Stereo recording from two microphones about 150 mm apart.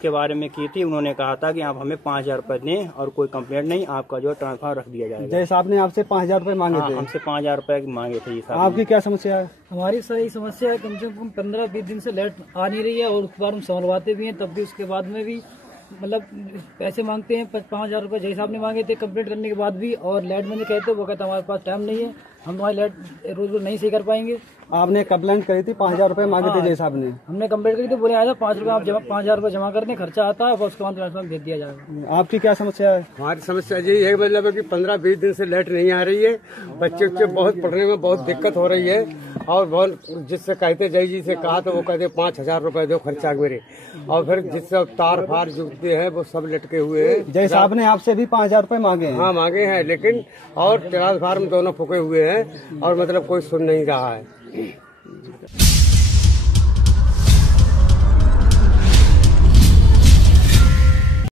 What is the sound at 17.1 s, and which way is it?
A man's voice, 60° left (ahead or behind).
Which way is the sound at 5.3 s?
30° left (ahead or behind).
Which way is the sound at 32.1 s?
55° left (ahead or behind).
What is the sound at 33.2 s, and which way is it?
Speech, 20° left (ahead or behind).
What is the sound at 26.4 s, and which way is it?
Speech, 15° left (ahead or behind).